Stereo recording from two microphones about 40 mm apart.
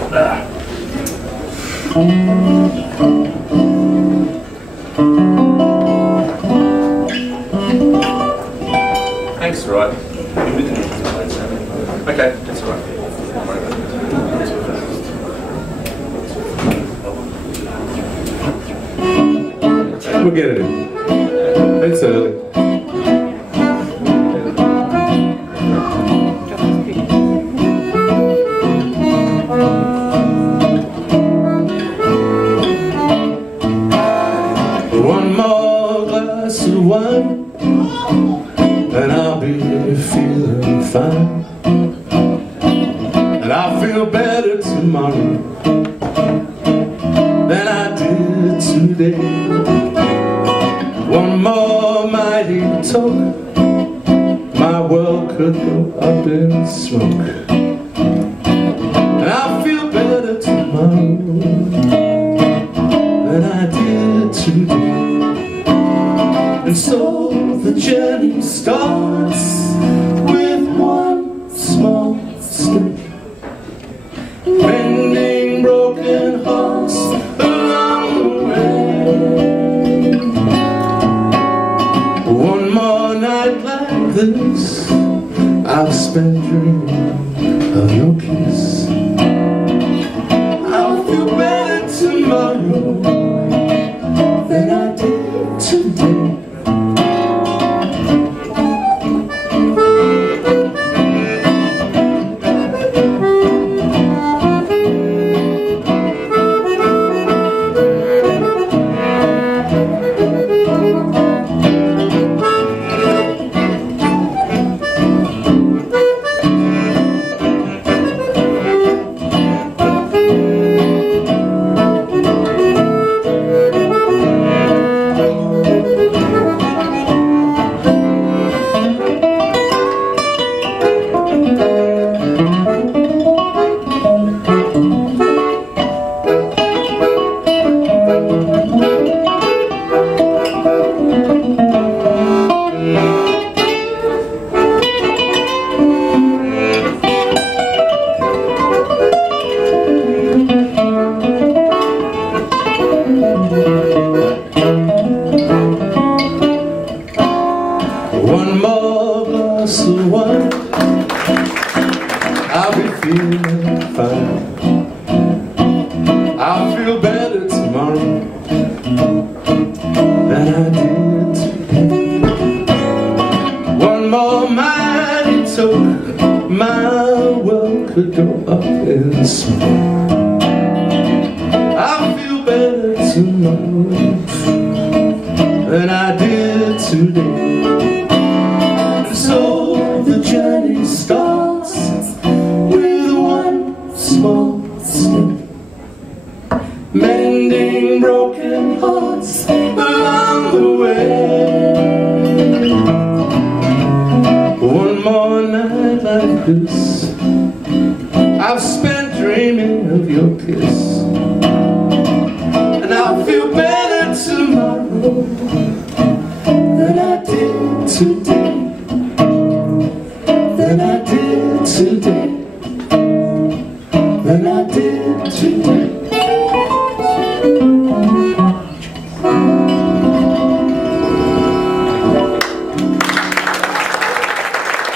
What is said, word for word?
Thanks, right. Okay, that's all right. Don't worry about it. We'll get it in. It's early. One more glass of wine and I'll be feeling fine, and I'll feel better tomorrow than I did today. One more mighty toke, my world could go up in smoke, and I'll feel better tomorrow than I did today. And so the journey starts with one small step, mending broken hearts along the way. One more night like this, I'll spend dreaming of your kiss. I'll feel better tomorrow than I did today. One more glass of wine, I'll be feeling fine. I'll feel better tomorrow than I did today. One more mighty toke, my world could go up in smoke. I'll feel better tomorrow than I did today. So the journey starts with one small step, mending broken hearts along the way. One more night like this, I've spent dreaming of your kiss, and I'll feel better tomorrow than I did today. Than I did today, than I did today.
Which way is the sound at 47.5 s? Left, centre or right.
Centre.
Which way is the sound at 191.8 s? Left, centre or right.
Centre.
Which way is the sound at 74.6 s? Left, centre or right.
Centre.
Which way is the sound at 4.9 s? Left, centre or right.
Centre.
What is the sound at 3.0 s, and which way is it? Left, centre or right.
Music, centre.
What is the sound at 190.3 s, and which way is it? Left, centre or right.
A capella, centre.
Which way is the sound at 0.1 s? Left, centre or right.
Centre.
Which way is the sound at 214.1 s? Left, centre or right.
Centre.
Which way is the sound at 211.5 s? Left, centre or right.
Centre.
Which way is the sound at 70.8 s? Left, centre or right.
Centre.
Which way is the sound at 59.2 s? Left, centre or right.
Right.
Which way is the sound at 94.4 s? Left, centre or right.
Centre.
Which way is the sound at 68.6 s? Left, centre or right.
Centre.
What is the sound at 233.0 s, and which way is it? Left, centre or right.
Music, centre.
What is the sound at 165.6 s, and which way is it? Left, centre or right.
Music, centre.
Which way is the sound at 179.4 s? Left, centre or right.
Centre.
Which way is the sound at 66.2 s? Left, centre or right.
Centre.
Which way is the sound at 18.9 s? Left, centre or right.
Centre.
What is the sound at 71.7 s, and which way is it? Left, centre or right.
Music, centre.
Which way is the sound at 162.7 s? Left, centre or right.
Centre.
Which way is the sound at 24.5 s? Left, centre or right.
Centre.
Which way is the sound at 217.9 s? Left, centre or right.
Centre.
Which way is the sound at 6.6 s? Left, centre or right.
Right.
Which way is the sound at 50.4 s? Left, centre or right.
Right.